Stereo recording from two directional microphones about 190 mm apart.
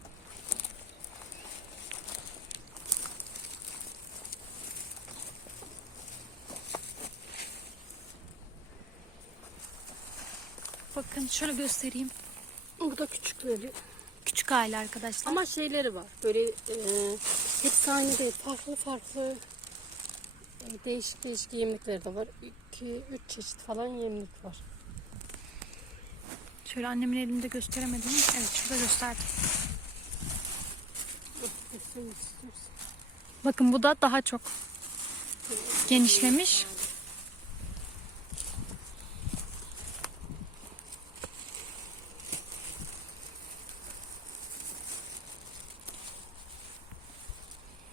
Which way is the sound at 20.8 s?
20° right (ahead or behind).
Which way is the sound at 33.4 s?
10° left (ahead or behind).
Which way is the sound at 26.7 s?
Centre (ahead or behind).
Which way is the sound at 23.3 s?
20° right (ahead or behind).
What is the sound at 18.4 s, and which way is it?
Speech, 25° right (ahead or behind).